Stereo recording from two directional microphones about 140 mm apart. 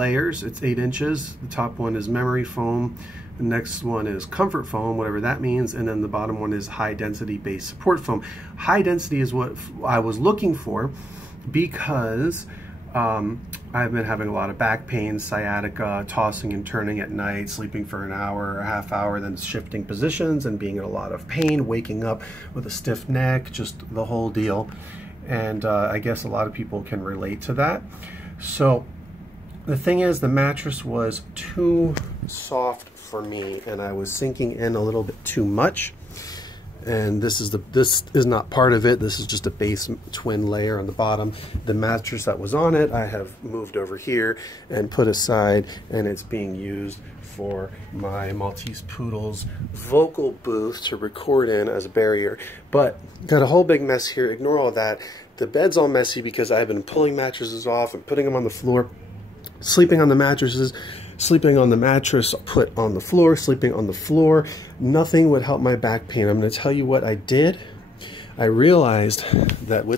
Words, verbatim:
layers. It's eight inches. The top one is memory foam. The next one is comfort foam, whatever that means, and then the bottom one is high density base support foam. High density is what I was looking for because um, I've been having a lot of back pain, sciatica, tossing and turning at night, sleeping for an hour or a half hour, then shifting positions and being in a lot of pain, waking up with a stiff neck, just the whole deal. And uh, I guess a lot of people can relate to that. So the thing is, the mattress was too soft for me, and I was sinking in a little bit too much. And this is the this is not part of it. This is just a base twin layer on the bottom. The mattress that was on it, I have moved over here and put aside, and it's being used for my Maltese Poodle's vocal booth to record in as a barrier. But got a whole big mess here. Ignore all that. The bed's all messy because I've been pulling mattresses off and putting them on the floor, sleeping on the mattresses, sleeping on the mattress put on the floor, sleeping on the floor. Nothing would help my back pain. I'm going to tell you what I did. I realized that with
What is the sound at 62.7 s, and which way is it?
Speech, 20° left (ahead or behind).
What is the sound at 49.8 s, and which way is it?
Speech, 15° left (ahead or behind).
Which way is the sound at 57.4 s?
25° left (ahead or behind).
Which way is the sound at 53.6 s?
20° left (ahead or behind).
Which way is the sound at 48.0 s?
10° left (ahead or behind).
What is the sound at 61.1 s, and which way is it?
Speech, 50° left (ahead or behind).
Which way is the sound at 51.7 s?
20° left (ahead or behind).